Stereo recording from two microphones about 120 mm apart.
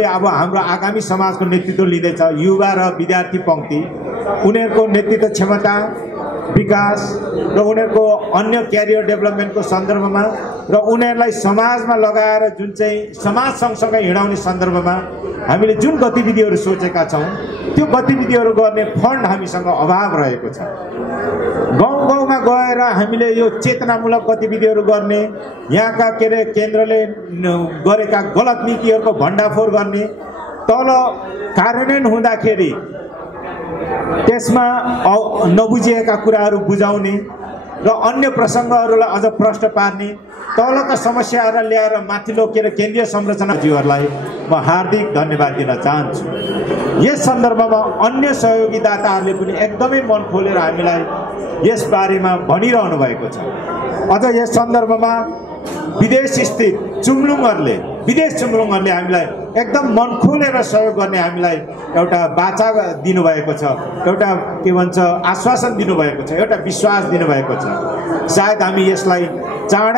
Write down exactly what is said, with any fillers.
अब हाम्रो आगामी समाजको नेतृत्व लिँदैछ युवा र विद्यार्थी पंक्ति उनीहरुको नेतृत्व क्षमता विकास र उनीहरुको अन्य क्यारियर डेभलपमेन्टको सन्दर्भमा र उनीहरुलाई समाजमा लगाएर जुन चाहिँ समाज सँगसँगै हिँडाउने सन्दर्भमा हामीले जुन गतिविधिहरू सोचेका छौं त्यो गतिविधिहरू गर्ने फन्ड हामीसँग अभाव रहेको छ। गाउँ गाउँमा गएर हामीले यो चेतनामूलक गतिविधिहरू गर्ने यहाँका के रे केन्द्रले गरेका गलत नीतिहरूको भण्डाफोर गर्ने तल कार्यान्वयन हुँदाखेरि त्यसमा नबुझिएका कुराहरू बुझाउने र अन्य प्रसंगहरूलाई अझ प्रश्न पार्ने तलका समस्याहरूलाई ल्याएर माथिल्लो के केन्द्रीय संरचनाजीहरूलाई म हार्दिक धन्यवाद दिन चाहन्छु। यस सन्दर्भमा अन्य सहयोगी दाताहरूले पनि एकदमै मन खोलेर हामीलाई यस बारेमा भनिरहनु भएको छ। अझ यस सन्दर्भमा विदेश स्थित चुम्लुङहरूले विदेश चुम्लुङहरूले हामीलाई एकदम मन खोलेर सहयोग गर्ने हामीलाई एउटा बाचा दिनुभएको छ, एउटा के भन्छ आश्वासन दिनुभएको छ, एउटा विश्वास दिनुभएको छ। सायद हामी यसलाई चाँडै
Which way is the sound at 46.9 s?
30° left (ahead or behind).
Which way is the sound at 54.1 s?
30° left (ahead or behind).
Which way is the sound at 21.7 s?
35° left (ahead or behind).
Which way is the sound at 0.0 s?
30° left (ahead or behind).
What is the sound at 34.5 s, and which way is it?
A man's voice, 30° left (ahead or behind).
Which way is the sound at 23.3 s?
30° left (ahead or behind).